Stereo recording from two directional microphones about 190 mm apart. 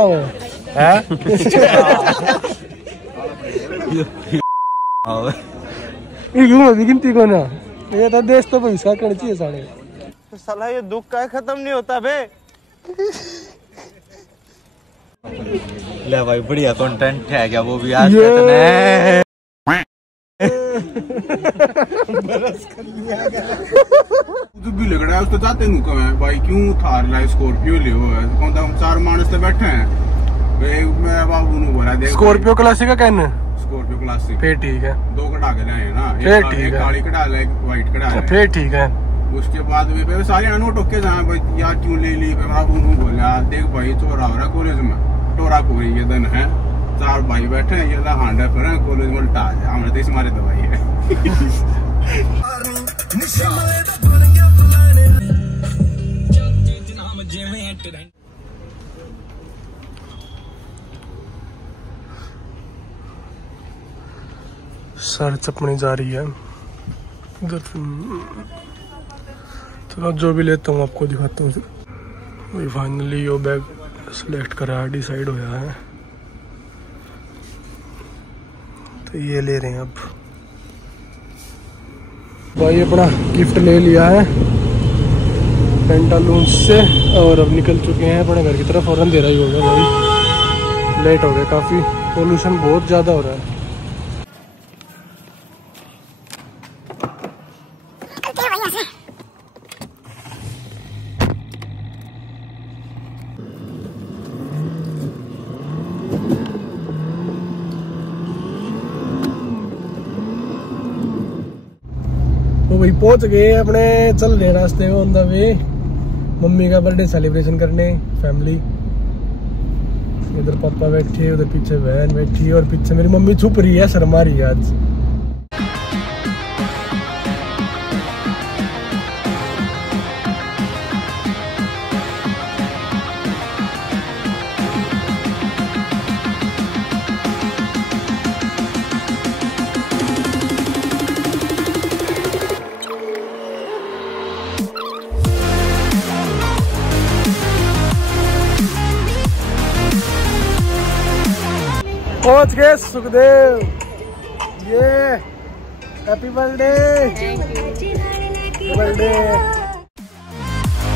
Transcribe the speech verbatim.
Hả? ये गिनती को ना ये तो देश तो पैसा करना चाहिए साले। साला ये दुख का खत्म नहीं होता बे। ले भाई बढ़िया कंटेंट है क्या वो भी आज इतने बरस कर लिया तू भी लग रहा है उस तो जाते हूँ कब है भाई क्यों थार ला स्कॉर्पियो ले हो कौन सा हम चार मानस तो बैठे हैं मैं बाबू ने बोला देख स्कॉर्पियो क्लासिक का कहना स्कॉर्पियो क्लासिक फिर ठीक है दो कटा के लाए ना फिर ठीक है काली कटा ले व्हाइट कटा ले फिर ठीक है उसके बाद भी सारे अनोट होके जहाँ भाई यार क्यों ले ली बाबू ने बोला देख भाई चोरा हो रहा कॉलेज में टोरा कोरी ये दिन है चार भाई बैठे हैं ये ला हांडा पर है कॉलेज में उल्टा आ जाए हमने तो इस मारे दवाई है सर चपनी जा रही है इधर तो जो भी लेता हूँ आपको दिखाता हूँ। वही फाइनली यो बैग सिलेक्ट करा डिसाइड होया है तो ये ले रहे हैं अब। भाई अपना गिफ्ट ले लिया है पेंटालून से और अब निकल चुके हैं अपने घर की तरफ। और अंधेरा ही होगा भाई लेट हो गया काफ़ी पोल्यूशन बहुत ज़्यादा हो रहा है। तो भाई पहुंच गए अपने चल रहे रास्ते में ऑन द वे मम्मी का बर्थडे सेलिब्रेशन करने फैमिली। इधर पापा बैठे उधर पीछे बहन बैठी और पीछे मेरी मम्मी छुप रही है शर्मा रही है आज। पहुंच गए सुखदेव ये हैप्पी बर्थडे बर्थडे।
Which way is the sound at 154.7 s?
20° left (ahead or behind).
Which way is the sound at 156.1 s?
20° left (ahead or behind).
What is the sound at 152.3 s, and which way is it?
Speech, 10° left (ahead or behind).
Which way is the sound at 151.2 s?
Centre (ahead or behind).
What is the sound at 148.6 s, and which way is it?
Music, centre (ahead or behind).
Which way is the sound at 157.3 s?
55° right (ahead or behind).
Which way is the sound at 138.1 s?
Centre (ahead or behind).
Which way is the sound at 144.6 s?
Centre (ahead or behind).